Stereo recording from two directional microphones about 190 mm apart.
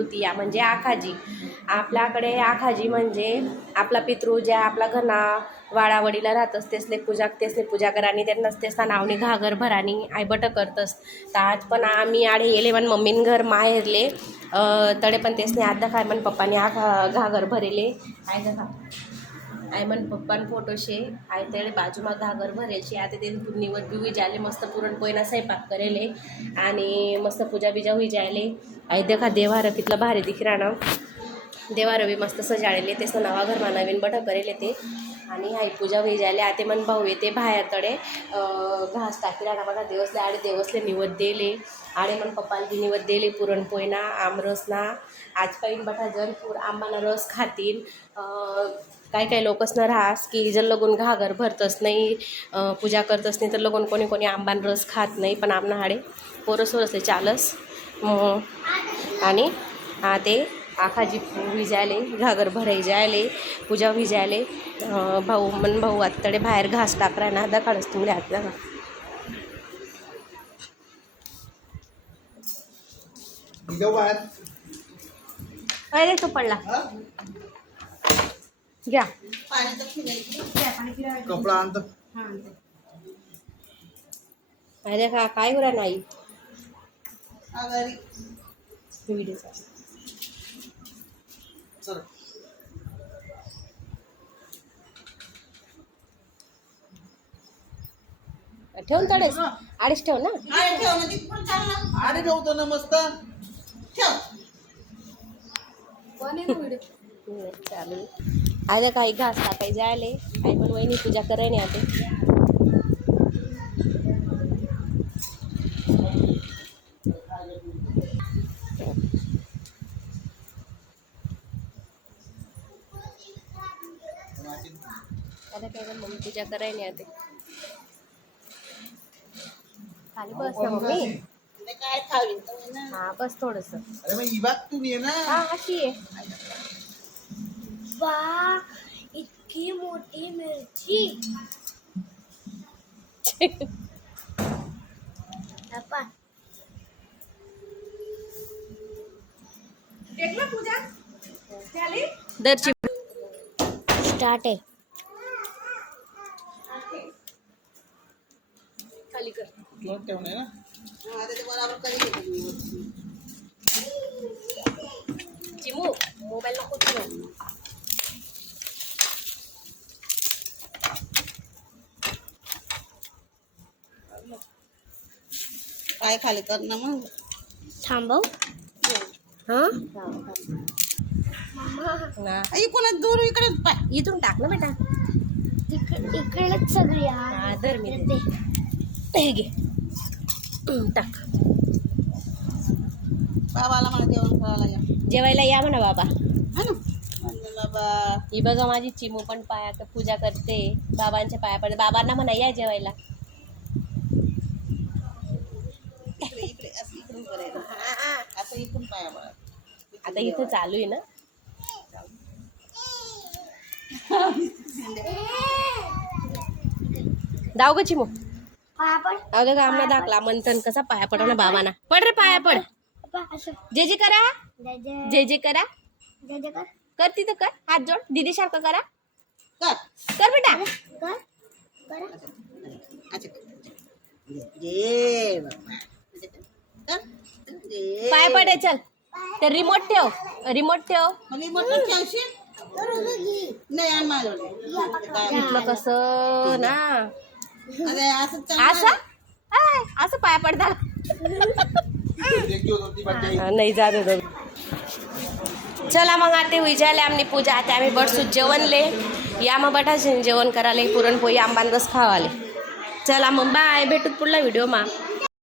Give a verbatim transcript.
तृतीया म्हणजे आखाजी. आपल्याकडे आखाजी म्हणजे आपला पितृ ज्या आपला घना वाडावडीला राहतस तेसले पूजा तेसले पूजा करानी त्यांनाच तेसना नावनी घागर भरानी आयबट करतस. तर आज पण आम्ही आडे येले मन मम्मीन घर माहेरले तडे पण तेसने आधा काय मन पप्पाने आ घागर भरेले आय देखा आय मन पप्पान फोटो शे आय तेडे बाजूमा घागर भरेल शे. आता ते निवड बी हुई जाले मस्त पुरणपोळीना स्वयंपाक करेले आणि मस्त पूजा बिजा हुई जायले. आय देखा देवार कितलं भारी दिख राहणं. देवार बी मस्त सजाळेले तेसं नवा घरमा नवीन बट करेले ते आणि हाई पूजा होई जायले. आते मन भाऊ येते बाहेर तडे घास टाकी राहणं बघा देवसले आडे देवसले निवड देले आडे मन पप्पाला बी निवड देले पुरणपोळीना आमरसना. आज पाहिन बटा जरपूर आंबाना रस खातीन. काय काय लोकसनं राहस की जर लगून घागर भरतच नाही पूजा करतच नाही तर लगून कोणी कोणी आंबान रस खात नाही. पण आमना हाडे पोरस वरसले चालस आणि ते आखाजी हुई जायले घागर भराई जायले पूजा हुई जायले. भाऊ मन भाऊ आता तडे बाहेर घास टाक राहणार आधा काढस तुमले हात ना अरे तो पडला घ्या कपडा आणतो. अरे का काय हो नाही व्हिडिओ ठेवून तडेच आडीच ठेव ना आडे ठेवतो ना मस्त चालू आयला काही घास टाकाय जायले आई पण वहिनी पूजा कराय नाही आते आता काय मम्मी पूजा कराय नाही आते खाली बस ना मम्मी काय खावी हा बस थोडस अरे मग इबात तू ये ना हा अशी आहे. वाह इतकी मोठी मिरची आपा देखला पूजा झाली दर्ची स्टार्ट आहे खाली कर लोट ठेवणे ना हां ते बरोबर करी घेतो चिमू मोबाईल नको ठेव काय खाली कर ना मग थांबव हां मम्मा ना आई कोणा दूर इकडे इथून टाक ना बेटा इकडेच सगळी हां धर मी ते घे टाक बाबाला म्हणा जेवण करायला या जेवायला या म्हणा बाबा हा ना बाबा ही बघा माझी चिमू पण पाया पूजा करते बाबांच्या पाया पडते बाबांना म्हणा या जेवायला इकडे असं इकडून करायला आता इकडून पाया पडा आता इथं चालू आहे ना दाव ग चिमू अगं का आम्हाला दाखला मंथन कसा पाया पडा ना बाबांना पड रे पाया पड जे जे करा जे जे करा कर तिथं कर हात जोड दीदी सारखं करा कर बेटा पाया पडे चल ते रिमोट ठेव रिमोट ठेव इथलं कसं ना असं असं पाया पडता नाही जात होत. चला मग आता विचारले आम्ही पूजा आता आम्ही बटसूत जेवणले या मग बटा जेवण करायला पुरणपोळी आंबान रस खावाले. चला मग बाय भेटूत पुढला व्हिडिओ मा.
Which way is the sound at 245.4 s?
25° right (ahead or behind).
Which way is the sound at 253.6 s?
10° left (ahead or behind).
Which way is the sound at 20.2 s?
50° right (ahead or behind).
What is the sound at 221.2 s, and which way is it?
A woman's voice, 40° right (ahead or behind).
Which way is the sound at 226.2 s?
20° right (ahead or behind).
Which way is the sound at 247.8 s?
25° right (ahead or behind).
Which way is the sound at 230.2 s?
40° right (ahead or behind).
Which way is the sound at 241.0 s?
25° right (ahead or behind).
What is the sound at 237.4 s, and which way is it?
Speech, 25° right (ahead or behind).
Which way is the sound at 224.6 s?
25° right (ahead or behind).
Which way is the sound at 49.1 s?
Centre (ahead or behind).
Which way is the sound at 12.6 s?
Centre (ahead or behind).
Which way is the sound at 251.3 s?
35° right (ahead or behind).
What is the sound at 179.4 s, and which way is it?
A woman's voice, 55° right (ahead or behind).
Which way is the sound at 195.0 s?
45° right (ahead or behind).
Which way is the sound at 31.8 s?
5° right (ahead or behind).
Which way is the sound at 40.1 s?
10° right (ahead or behind).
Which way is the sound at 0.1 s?
10° right (ahead or behind).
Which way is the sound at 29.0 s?
5° right (ahead or behind).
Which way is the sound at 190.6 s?
55° right (ahead or behind).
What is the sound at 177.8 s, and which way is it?
Speech, 50° right (ahead or behind).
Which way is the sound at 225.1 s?
45° right (ahead or behind).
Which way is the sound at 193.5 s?
30° right (ahead or behind).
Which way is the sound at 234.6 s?
20° right (ahead or behind).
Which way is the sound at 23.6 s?
50° right (ahead or behind).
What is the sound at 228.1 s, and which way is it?
A woman's voice, 40° right (ahead or behind).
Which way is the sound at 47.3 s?
10° right (ahead or behind).